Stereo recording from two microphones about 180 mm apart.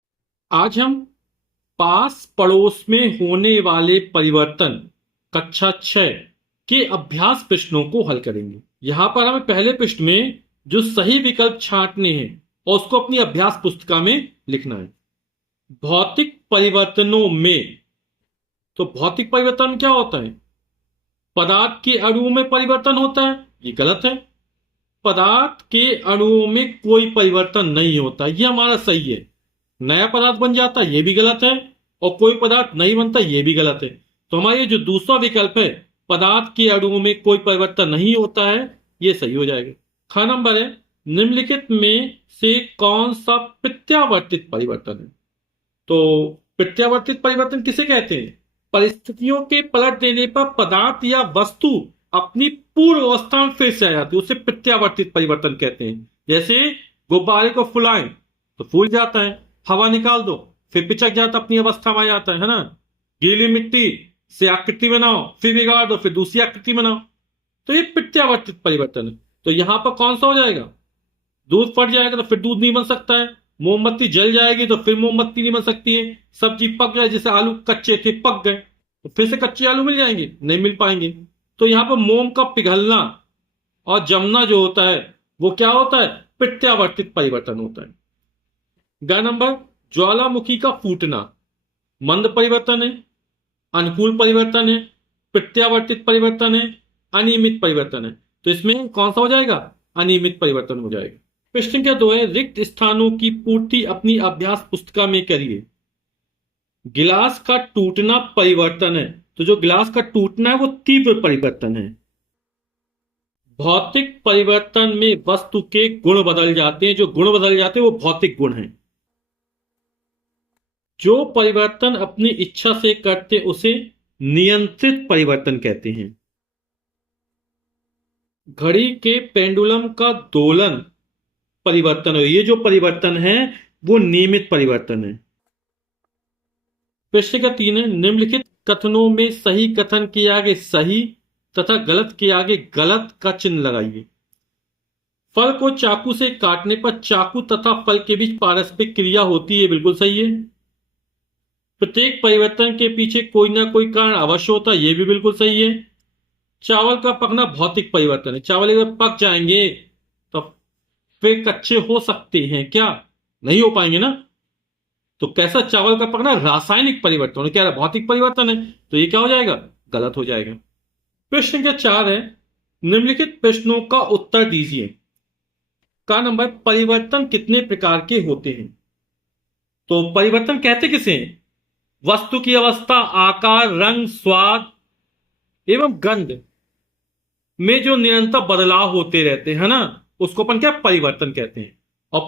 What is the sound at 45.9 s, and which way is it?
Speech, 40° right (ahead or behind).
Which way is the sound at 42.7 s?
25° right (ahead or behind).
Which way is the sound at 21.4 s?
25° right (ahead or behind).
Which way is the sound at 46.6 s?
25° right (ahead or behind).